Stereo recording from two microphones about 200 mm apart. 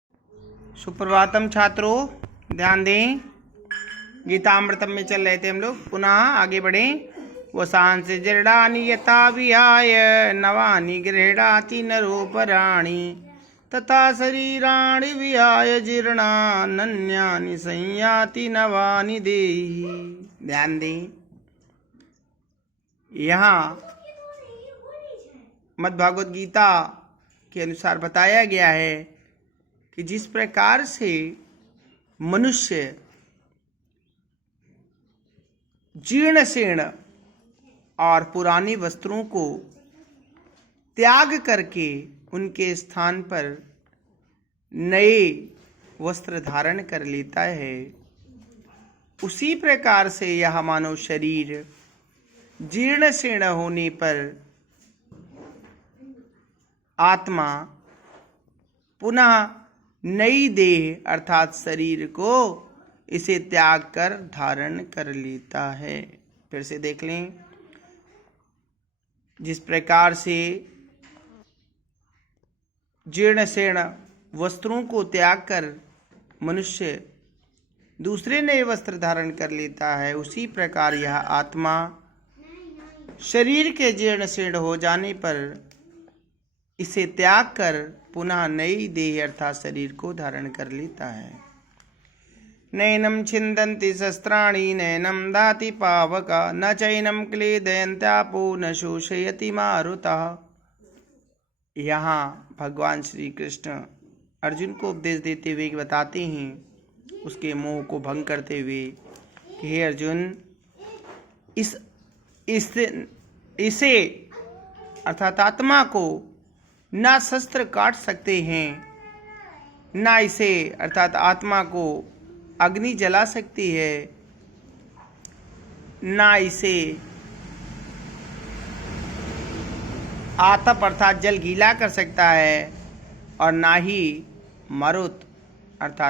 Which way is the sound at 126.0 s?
10° right (ahead or behind).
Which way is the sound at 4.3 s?
10° right (ahead or behind).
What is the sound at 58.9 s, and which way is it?
Speech, 10° right (ahead or behind).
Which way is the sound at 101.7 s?
10° right (ahead or behind).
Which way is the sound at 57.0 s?
15° right (ahead or behind).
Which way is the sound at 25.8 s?
15° right (ahead or behind).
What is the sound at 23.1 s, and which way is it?
A woman's voice, 15° right (ahead or behind).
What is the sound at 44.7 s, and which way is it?
A woman's voice, 10° right (ahead or behind).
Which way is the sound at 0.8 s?
5° right (ahead or behind).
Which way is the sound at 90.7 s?
15° right (ahead or behind).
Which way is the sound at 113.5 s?
10° right (ahead or behind).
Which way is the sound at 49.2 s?
10° right (ahead or behind).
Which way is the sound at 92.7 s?
10° right (ahead or behind).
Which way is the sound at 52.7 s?
10° right (ahead or behind).